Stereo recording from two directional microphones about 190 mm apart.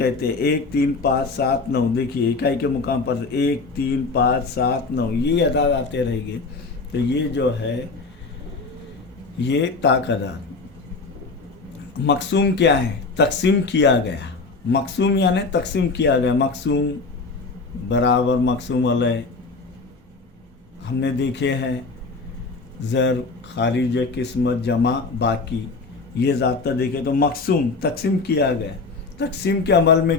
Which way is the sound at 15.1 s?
65° left (ahead or behind).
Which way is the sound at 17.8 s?
65° left (ahead or behind).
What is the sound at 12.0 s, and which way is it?
Speech, 65° left (ahead or behind).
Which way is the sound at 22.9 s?
70° left (ahead or behind).